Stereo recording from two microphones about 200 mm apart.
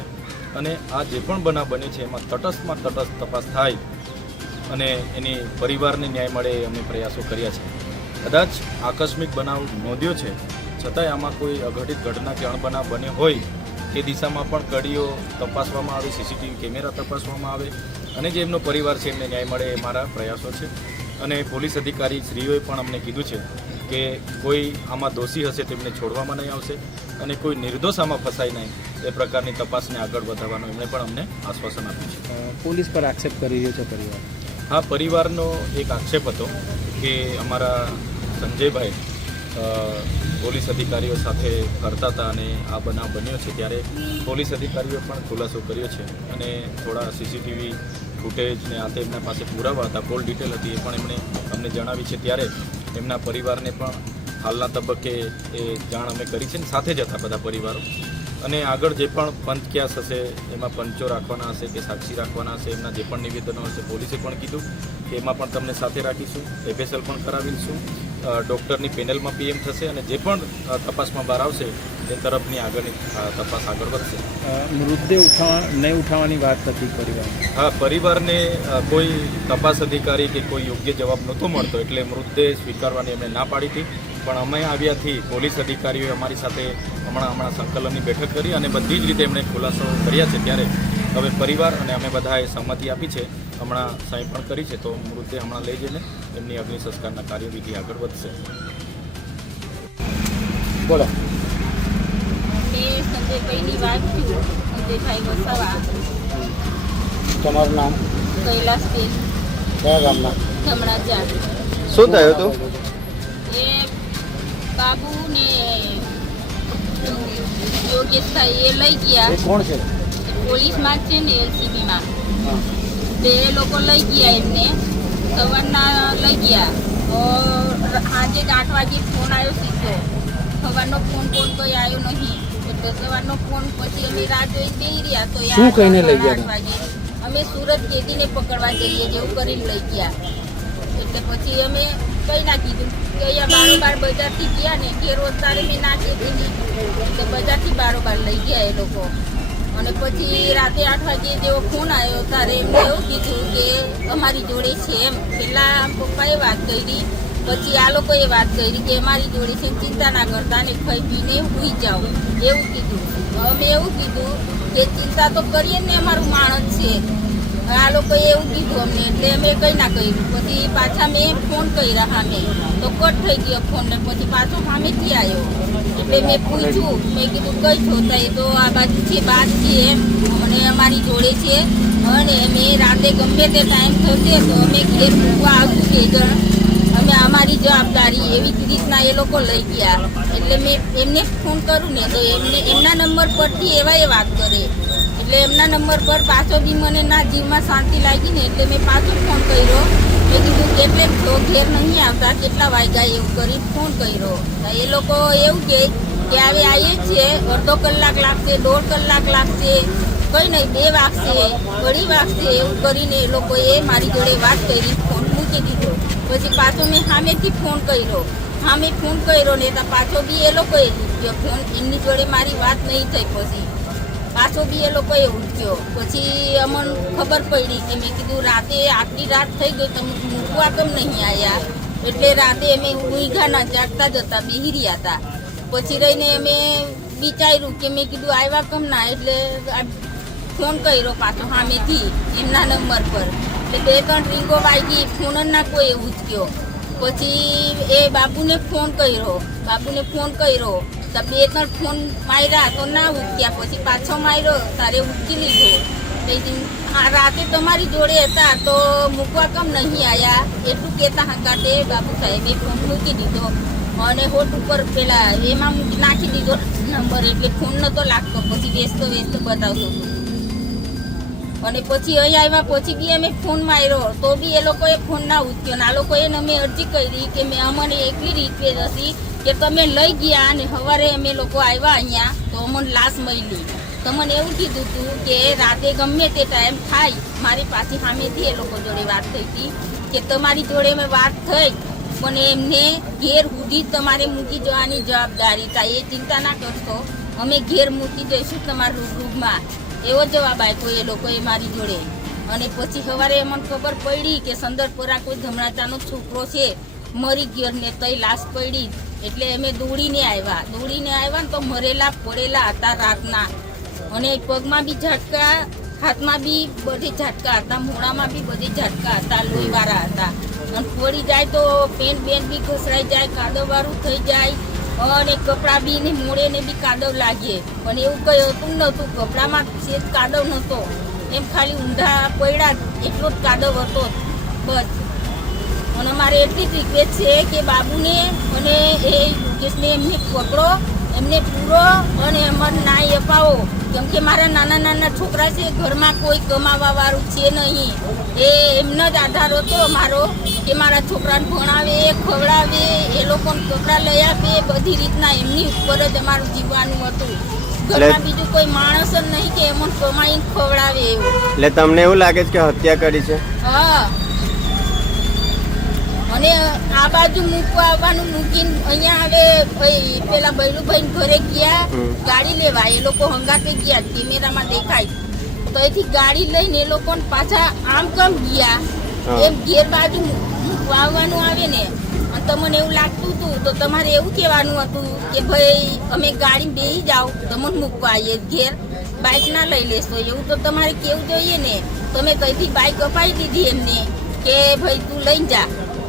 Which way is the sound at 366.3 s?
20° left (ahead or behind).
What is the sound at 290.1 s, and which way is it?
Speech, 20° left (ahead or behind).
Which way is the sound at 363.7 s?
20° left (ahead or behind).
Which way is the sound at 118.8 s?
15° right (ahead or behind).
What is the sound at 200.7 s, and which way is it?
Speech, 20° left (ahead or behind).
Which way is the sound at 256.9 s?
15° left (ahead or behind).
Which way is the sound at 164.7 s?
15° left (ahead or behind).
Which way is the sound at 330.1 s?
15° left (ahead or behind).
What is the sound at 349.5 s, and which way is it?
Vehicle, 20° left (ahead or behind).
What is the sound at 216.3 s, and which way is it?
Speech, 15° left (ahead or behind).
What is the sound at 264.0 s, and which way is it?
Speech, 20° left (ahead or behind).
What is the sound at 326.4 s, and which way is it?
Speech, 20° left (ahead or behind).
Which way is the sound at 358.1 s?
20° left (ahead or behind).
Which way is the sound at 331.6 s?
20° left (ahead or behind).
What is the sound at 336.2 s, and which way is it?
Speech, 20° left (ahead or behind).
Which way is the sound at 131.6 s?
15° left (ahead or behind).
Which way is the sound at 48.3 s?
5° right (ahead or behind).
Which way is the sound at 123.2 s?
15° left (ahead or behind).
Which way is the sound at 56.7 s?
5° right (ahead or behind).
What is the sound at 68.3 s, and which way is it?
Speech, 5° right (ahead or behind).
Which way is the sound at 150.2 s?
15° left (ahead or behind).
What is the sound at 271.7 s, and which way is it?
Speech, 20° left (ahead or behind).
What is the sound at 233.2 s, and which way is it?
A woman's voice, 20° left (ahead or behind).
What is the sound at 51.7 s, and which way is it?
Speech, centre (ahead or behind).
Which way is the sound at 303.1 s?
20° left (ahead or behind).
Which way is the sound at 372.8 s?
15° left (ahead or behind).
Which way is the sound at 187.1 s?
20° left (ahead or behind).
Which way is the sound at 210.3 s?
15° left (ahead or behind).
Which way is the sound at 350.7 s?
20° left (ahead or behind).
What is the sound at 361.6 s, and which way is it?
Speech, centre (ahead or behind).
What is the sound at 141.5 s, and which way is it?
Speech, 20° left (ahead or behind).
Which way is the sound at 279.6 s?
20° left (ahead or behind).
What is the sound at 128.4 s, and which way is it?
Speech, 20° left (ahead or behind).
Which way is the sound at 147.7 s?
15° left (ahead or behind).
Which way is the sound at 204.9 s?
15° left (ahead or behind).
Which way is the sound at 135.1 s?
20° left (ahead or behind).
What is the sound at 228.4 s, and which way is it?
Speech, 20° left (ahead or behind).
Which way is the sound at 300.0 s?
20° left (ahead or behind).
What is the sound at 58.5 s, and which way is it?
A man's voice, 5° right (ahead or behind).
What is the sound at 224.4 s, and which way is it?
Speech, 15° left (ahead or behind).